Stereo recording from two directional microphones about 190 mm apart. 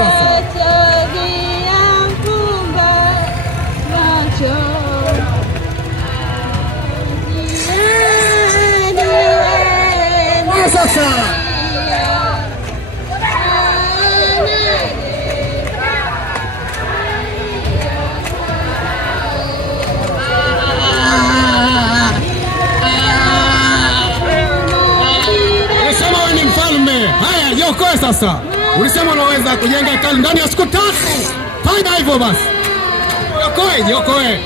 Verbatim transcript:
Sedih aku bermacu Masasa Haya, Yoko sasa. Ulisema unaweza kujenga hekalu ndani ya siku tatu. Fanya hivyo basi. Yokoe, Yokoe.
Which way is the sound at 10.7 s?
15° left (ahead or behind).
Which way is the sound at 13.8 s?
35° left (ahead or behind).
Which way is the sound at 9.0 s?
15° left (ahead or behind).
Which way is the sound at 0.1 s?
30° left (ahead or behind).